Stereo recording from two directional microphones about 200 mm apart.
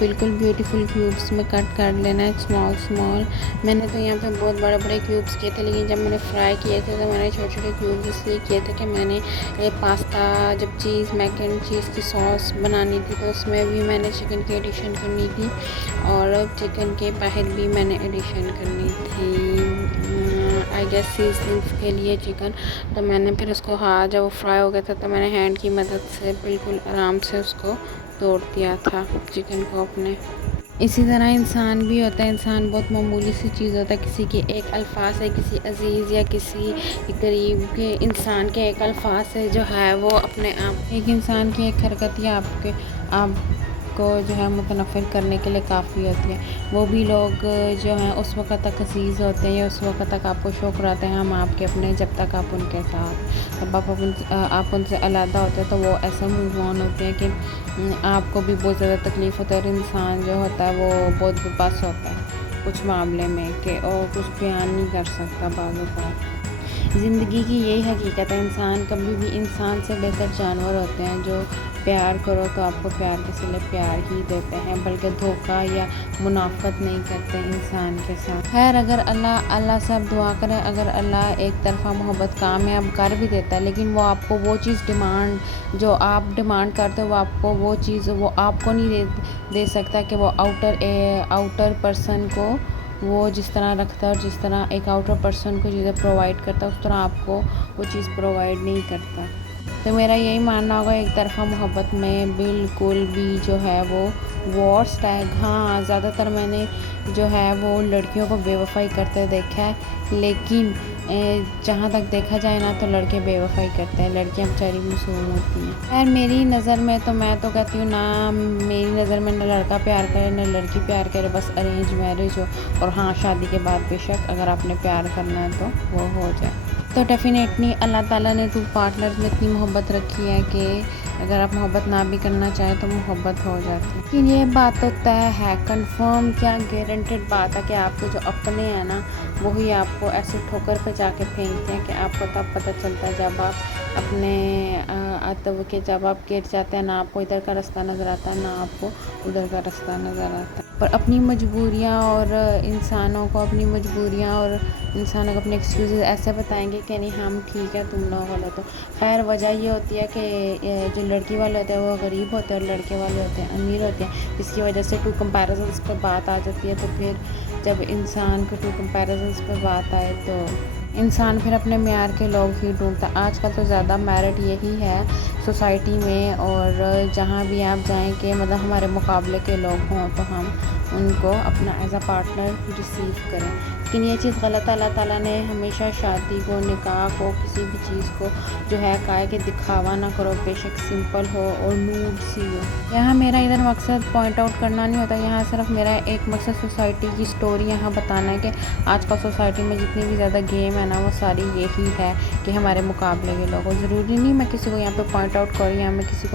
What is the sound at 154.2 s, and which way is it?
Speech, 30° left (ahead or behind).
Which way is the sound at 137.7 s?
30° left (ahead or behind).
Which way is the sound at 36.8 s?
50° left (ahead or behind).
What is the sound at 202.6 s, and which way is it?
Wind chime, 20° left (ahead or behind).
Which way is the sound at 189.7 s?
30° left (ahead or behind).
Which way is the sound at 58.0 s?
35° left (ahead or behind).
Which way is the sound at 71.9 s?
35° left (ahead or behind).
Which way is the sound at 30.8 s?
55° left (ahead or behind).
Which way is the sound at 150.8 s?
30° left (ahead or behind).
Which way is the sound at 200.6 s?
20° left (ahead or behind).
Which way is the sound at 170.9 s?
30° left (ahead or behind).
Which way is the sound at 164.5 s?
30° left (ahead or behind).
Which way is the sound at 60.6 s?
30° left (ahead or behind).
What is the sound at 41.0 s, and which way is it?
Speech, 40° left (ahead or behind).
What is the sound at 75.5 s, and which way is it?
Speech, 30° left (ahead or behind).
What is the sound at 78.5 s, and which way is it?
Speech, 40° left (ahead or behind).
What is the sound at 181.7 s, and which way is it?
Speech, 30° left (ahead or behind).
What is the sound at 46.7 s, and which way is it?
Music, 35° left (ahead or behind).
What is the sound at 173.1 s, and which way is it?
Jingle bell, 30° left (ahead or behind).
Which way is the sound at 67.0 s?
35° left (ahead or behind).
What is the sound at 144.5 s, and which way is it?
Speech, 35° left (ahead or behind).